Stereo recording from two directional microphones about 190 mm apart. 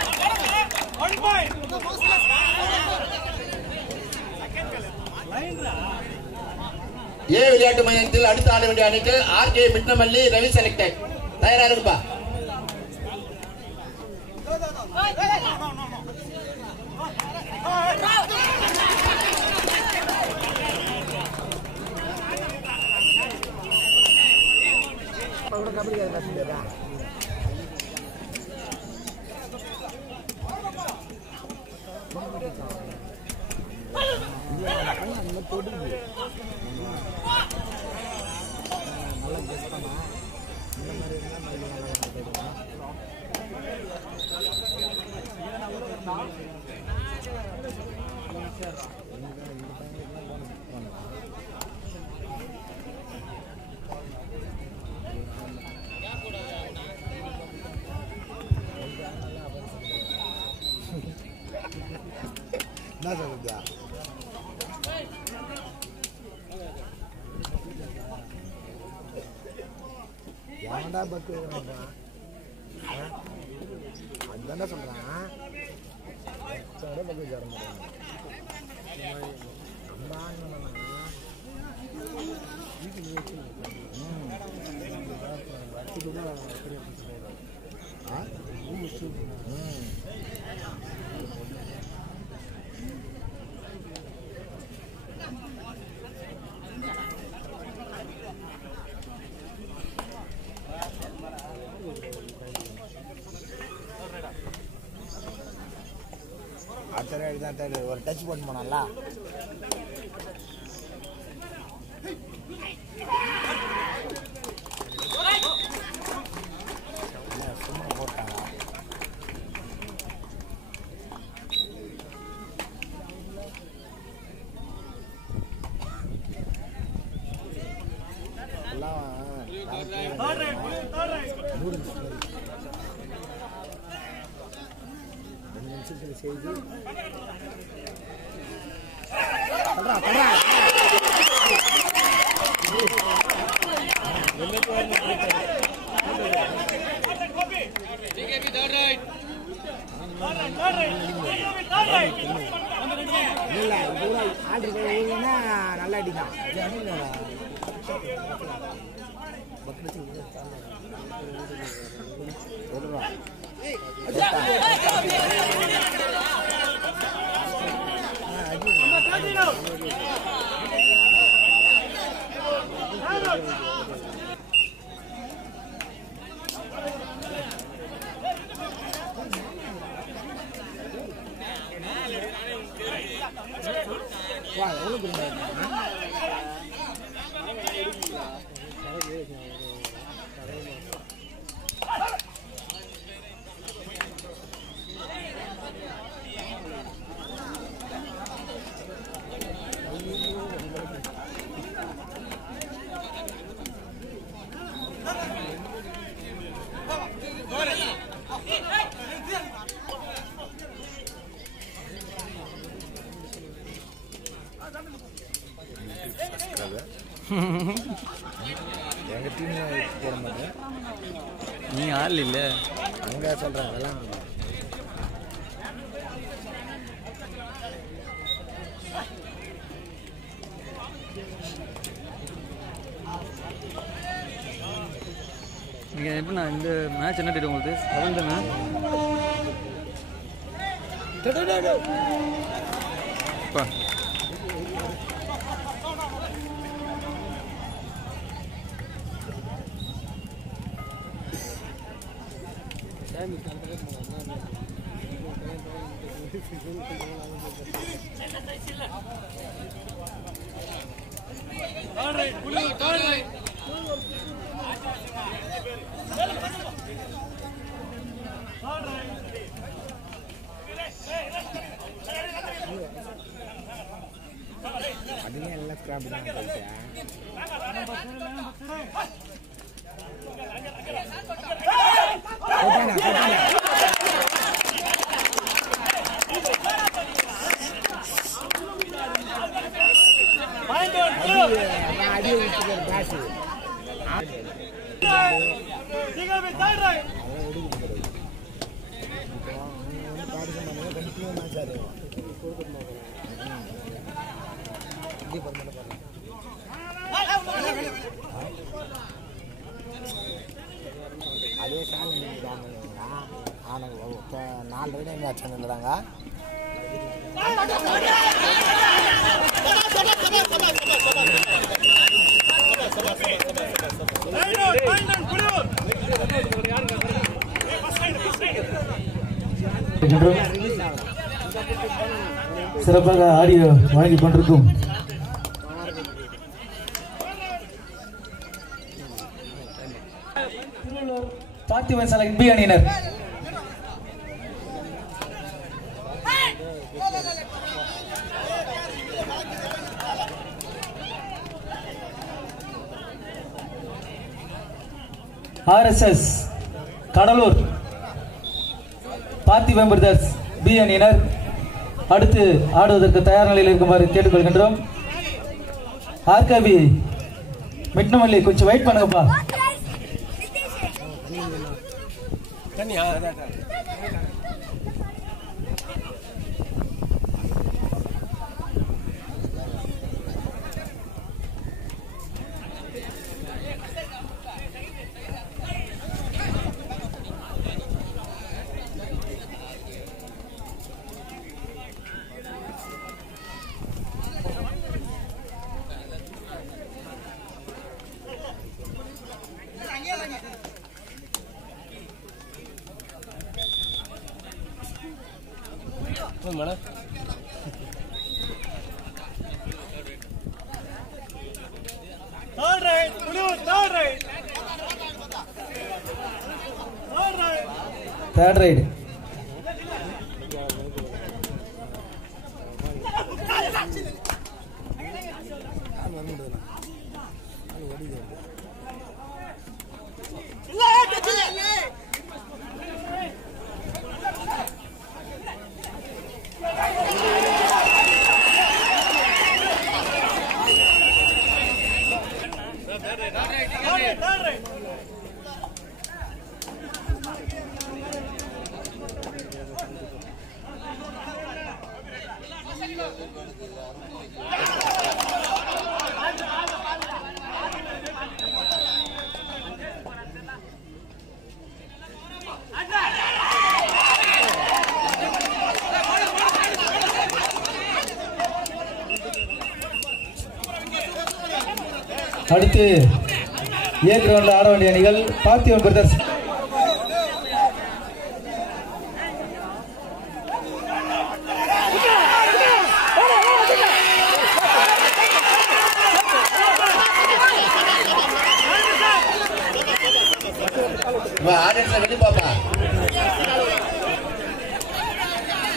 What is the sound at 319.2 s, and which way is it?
Speech, 45° left (ahead or behind).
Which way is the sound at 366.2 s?
20° left (ahead or behind).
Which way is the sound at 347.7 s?
40° left (ahead or behind).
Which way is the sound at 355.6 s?
40° left (ahead or behind).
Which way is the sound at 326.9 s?
45° left (ahead or behind).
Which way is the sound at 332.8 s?
15° left (ahead or behind).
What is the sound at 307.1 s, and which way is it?
Chatter, 15° left (ahead or behind).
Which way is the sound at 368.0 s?
20° left (ahead or behind).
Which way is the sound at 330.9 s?
55° left (ahead or behind).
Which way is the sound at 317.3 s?
15° left (ahead or behind).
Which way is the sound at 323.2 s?
35° left (ahead or behind).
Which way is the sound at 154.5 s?
45° right (ahead or behind).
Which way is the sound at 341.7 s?
55° left (ahead or behind).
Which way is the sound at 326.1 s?
55° left (ahead or behind).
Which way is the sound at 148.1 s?
55° left (ahead or behind).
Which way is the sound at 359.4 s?
40° left (ahead or behind).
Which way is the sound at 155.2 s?
40° right (ahead or behind).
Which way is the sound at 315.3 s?
20° right (ahead or behind).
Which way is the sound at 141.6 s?
50° left (ahead or behind).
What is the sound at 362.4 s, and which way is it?
A man's voice, 20° left (ahead or behind).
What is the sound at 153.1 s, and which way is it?
Chatter, 45° left (ahead or behind).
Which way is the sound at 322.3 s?
45° left (ahead or behind).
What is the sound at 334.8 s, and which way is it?
Music, 50° left (ahead or behind).